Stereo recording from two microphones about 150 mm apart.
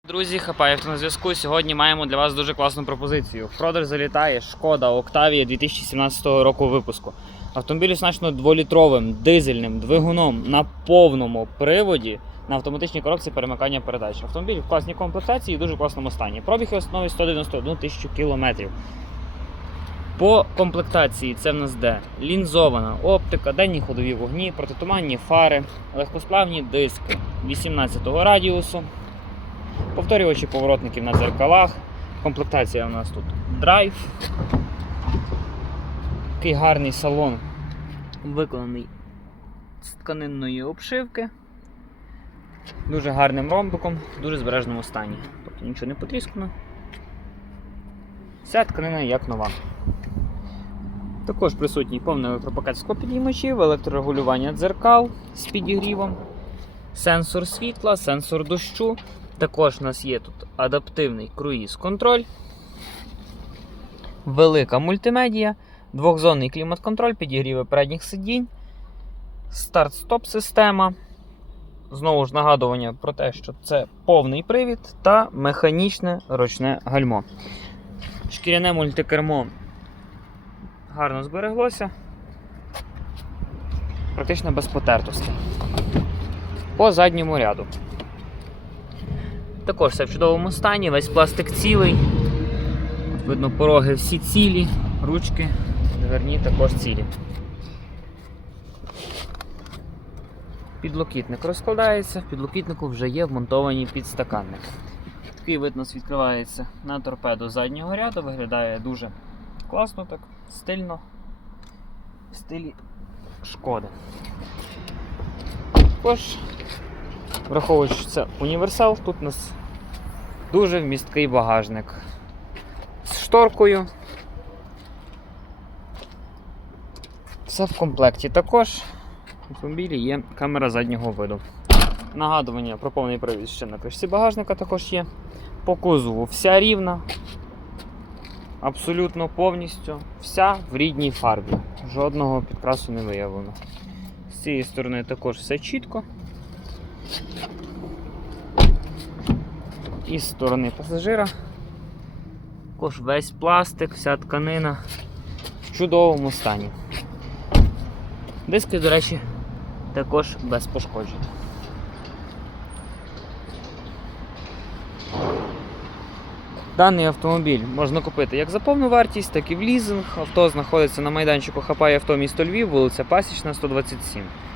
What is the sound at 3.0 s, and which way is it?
Speech, 20° left (ahead or behind).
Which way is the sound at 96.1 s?
25° right (ahead or behind).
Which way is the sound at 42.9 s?
20° right (ahead or behind).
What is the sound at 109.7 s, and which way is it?
Speech, 40° left (ahead or behind).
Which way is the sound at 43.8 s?
30° right (ahead or behind).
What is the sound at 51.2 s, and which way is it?
Speech, 10° right (ahead or behind).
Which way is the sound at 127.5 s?
25° right (ahead or behind).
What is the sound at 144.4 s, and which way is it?
Speech, 10° right (ahead or behind).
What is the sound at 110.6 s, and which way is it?
Speech, 30° left (ahead or behind).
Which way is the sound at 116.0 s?
35° right (ahead or behind).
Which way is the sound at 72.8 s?
30° left (ahead or behind).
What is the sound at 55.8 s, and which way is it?
Speech, 20° right (ahead or behind).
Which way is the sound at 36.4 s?
40° right (ahead or behind).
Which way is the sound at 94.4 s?
25° right (ahead or behind).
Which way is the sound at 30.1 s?
50° right (ahead or behind).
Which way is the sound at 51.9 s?
20° right (ahead or behind).